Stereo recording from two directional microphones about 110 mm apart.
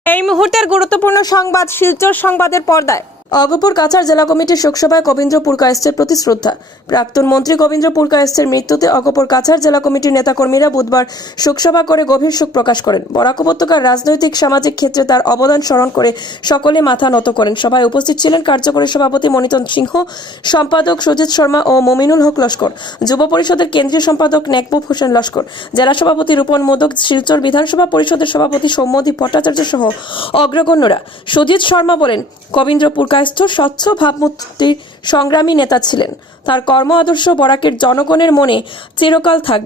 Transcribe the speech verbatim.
এই মুহূর্তের গুরুত্বপূর্ণ সংবাদ শিলচর সংবাদের পর্দায়। অগপুর কাছাড় জেলা কমিটির শোকসভায় কবীন্দ্র পুরকায়েস্তের প্রতি শ্রদ্ধা। প্রাক্তন মন্ত্রী কবীন্দ্র পুরকায়েস্তের মৃত্যুতে অগপুর কাছাড় জেলা কমিটির নেতাকর্মীরা বুধবার শোকসভা করে গভীর শোক প্রকাশ করেন। বরাক উপত্যকার রাজনৈতিক সামাজিক ক্ষেত্রে তার অবদান স্মরণ করে সকলে মাথা নত করেন। সভায় উপস্থিত ছিলেন কার্যকরী সভাপতি মনিতন সিংহ, সম্পাদক সুজিত শর্মা ও মমিনুল হক লস্কর, যুব পরিষদের কেন্দ্রীয় সম্পাদক নেকবুব হোসেন লস্কর, জেলা সভাপতি রূপন মোদক, শিলচর বিধানসভা পরিষদের সভাপতি সৌম্যদীপ ভট্টাচার্য সহ অগ্রগণ্যরা। সুজিত শর্মা বলেন, কবীন্দ্র পুরকায়েস্ত স্বচ্ছ ভাবমূর্তির সংগ্রামী নেতা ছিলেন। তার কর্ম আদর্শ বরাকের জনগণের মনে চিরকাল থাকবে।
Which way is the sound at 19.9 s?
40° left (ahead or behind).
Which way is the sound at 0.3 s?
5° right (ahead or behind).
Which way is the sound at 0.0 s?
15° left (ahead or behind).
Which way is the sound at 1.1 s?
35° left (ahead or behind).